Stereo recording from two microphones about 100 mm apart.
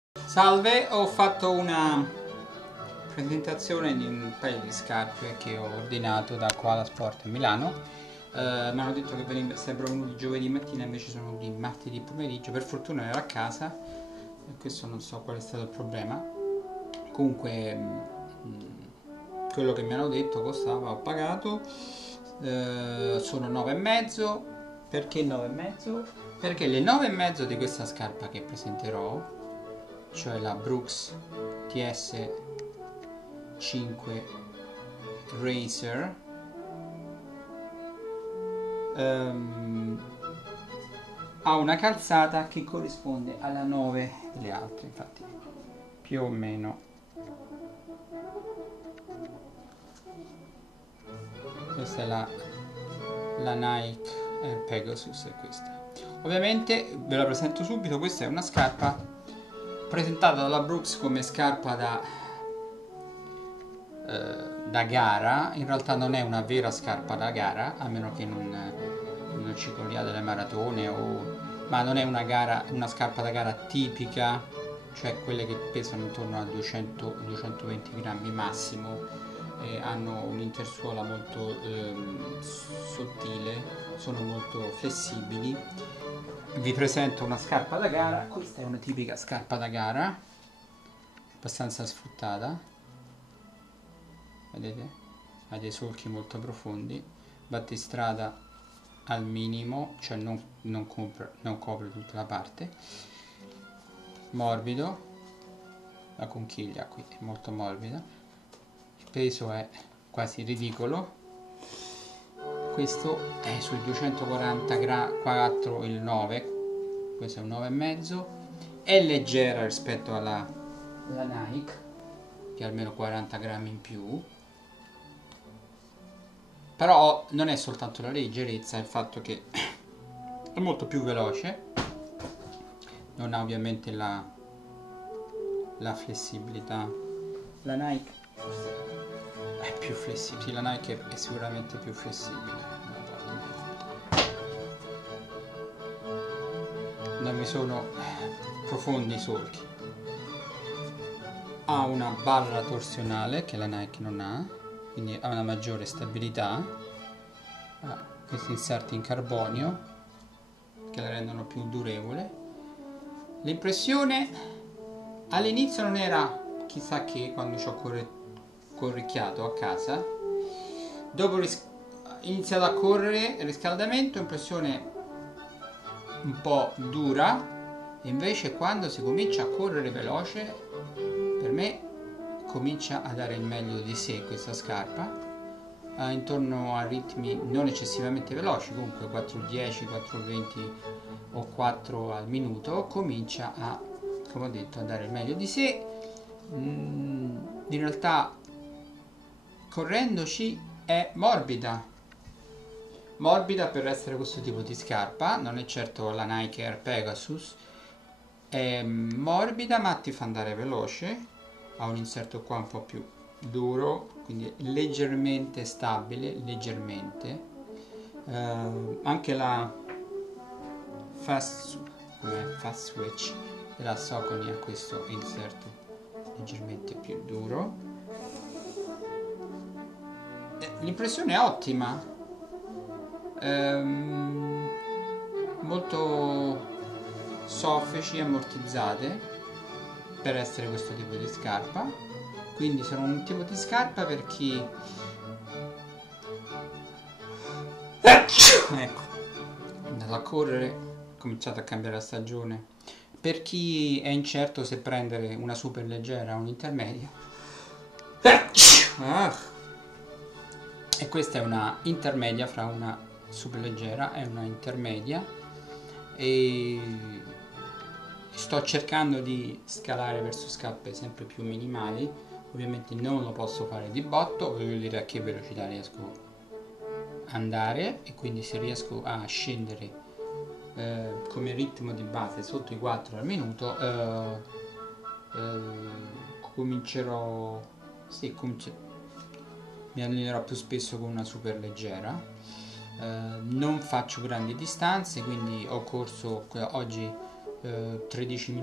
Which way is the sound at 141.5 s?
35° right (ahead or behind).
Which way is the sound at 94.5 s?
5° right (ahead or behind).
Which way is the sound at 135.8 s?
Centre (ahead or behind).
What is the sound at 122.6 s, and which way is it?
Speech, centre (ahead or behind).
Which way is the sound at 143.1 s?
40° right (ahead or behind).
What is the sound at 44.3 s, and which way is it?
Speech, 20° right (ahead or behind).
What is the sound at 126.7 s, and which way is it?
Speech, centre (ahead or behind).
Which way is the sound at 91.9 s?
Centre (ahead or behind).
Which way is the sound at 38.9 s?
5° right (ahead or behind).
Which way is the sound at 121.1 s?
30° right (ahead or behind).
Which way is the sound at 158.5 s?
Centre (ahead or behind).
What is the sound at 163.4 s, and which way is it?
Speech, centre (ahead or behind).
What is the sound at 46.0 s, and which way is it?
Speech, 10° right (ahead or behind).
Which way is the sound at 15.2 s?
Centre (ahead or behind).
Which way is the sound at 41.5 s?
10° right (ahead or behind).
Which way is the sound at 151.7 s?
Centre (ahead or behind).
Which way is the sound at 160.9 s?
Centre (ahead or behind).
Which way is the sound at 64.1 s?
5° left (ahead or behind).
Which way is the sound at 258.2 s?
5° left (ahead or behind).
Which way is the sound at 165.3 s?
5° left (ahead or behind).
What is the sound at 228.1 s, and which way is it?
Brass instrument, 20° left (ahead or behind).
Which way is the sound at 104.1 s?
Centre (ahead or behind).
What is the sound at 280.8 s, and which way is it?
Speech, 5° left (ahead or behind).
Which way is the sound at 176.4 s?
5° left (ahead or behind).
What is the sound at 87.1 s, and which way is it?
Speech, 25° right (ahead or behind).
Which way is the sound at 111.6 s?
5° left (ahead or behind).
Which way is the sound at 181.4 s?
Centre (ahead or behind).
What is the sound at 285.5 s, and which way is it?
Music, 45° right (ahead or behind).